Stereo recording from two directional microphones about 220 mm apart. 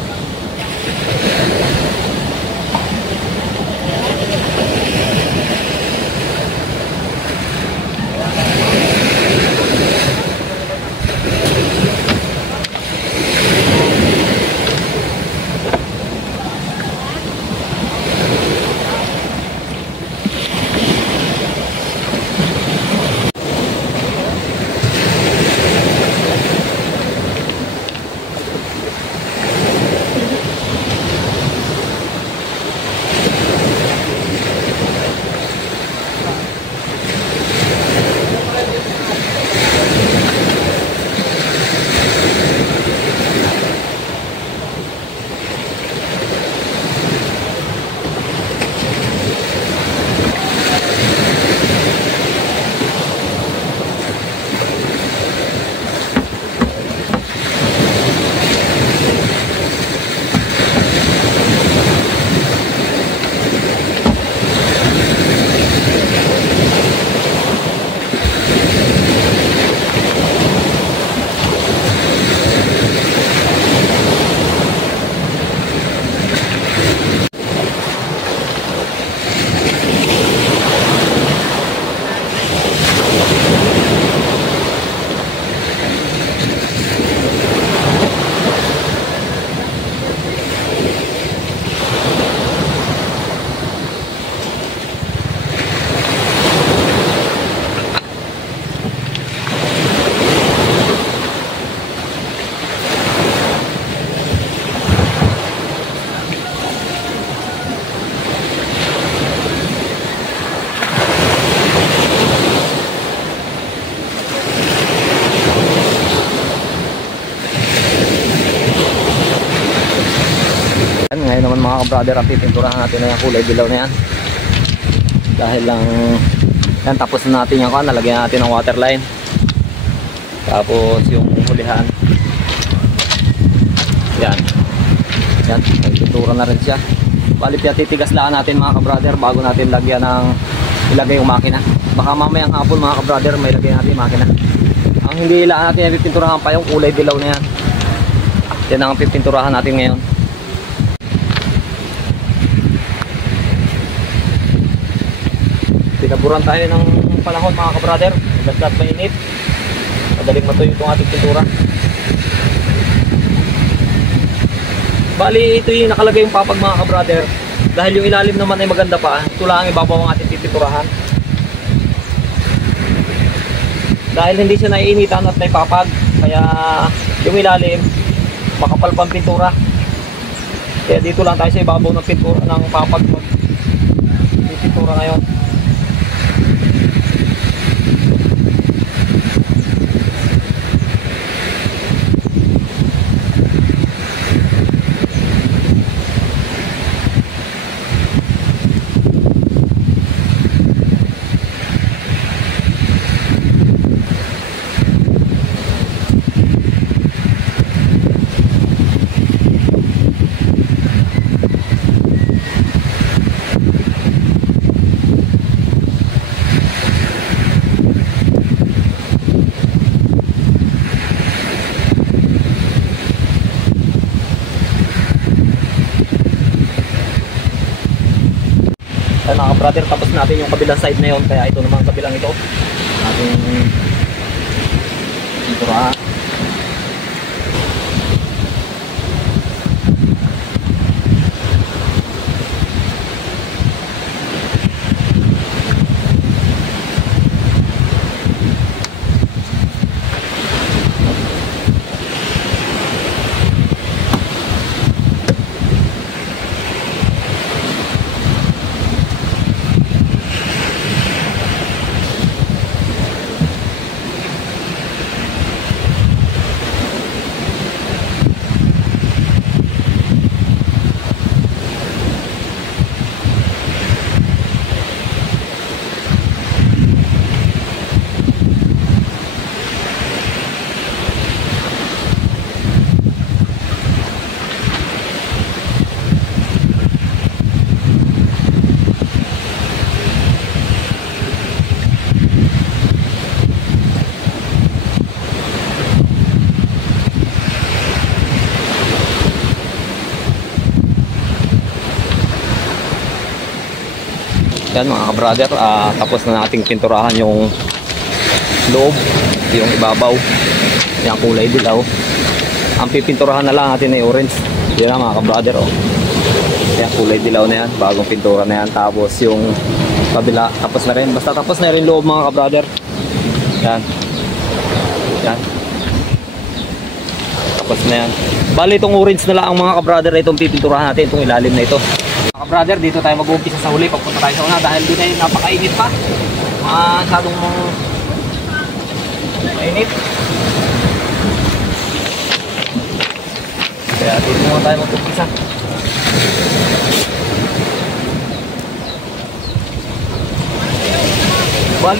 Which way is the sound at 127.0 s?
5° left (ahead or behind).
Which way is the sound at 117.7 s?
45° left (ahead or behind).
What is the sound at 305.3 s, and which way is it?
Speech, 5° right (ahead or behind).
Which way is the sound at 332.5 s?
5° left (ahead or behind).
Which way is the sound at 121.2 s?
10° left (ahead or behind).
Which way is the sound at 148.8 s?
5° right (ahead or behind).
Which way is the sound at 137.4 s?
20° right (ahead or behind).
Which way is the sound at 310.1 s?
50° left (ahead or behind).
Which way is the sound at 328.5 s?
Centre (ahead or behind).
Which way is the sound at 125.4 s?
25° left (ahead or behind).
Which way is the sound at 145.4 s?
15° right (ahead or behind).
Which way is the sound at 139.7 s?
15° right (ahead or behind).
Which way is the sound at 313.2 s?
10° left (ahead or behind).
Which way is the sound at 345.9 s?
50° left (ahead or behind).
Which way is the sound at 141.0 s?
15° right (ahead or behind).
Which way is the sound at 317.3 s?
15° left (ahead or behind).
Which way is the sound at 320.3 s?
15° left (ahead or behind).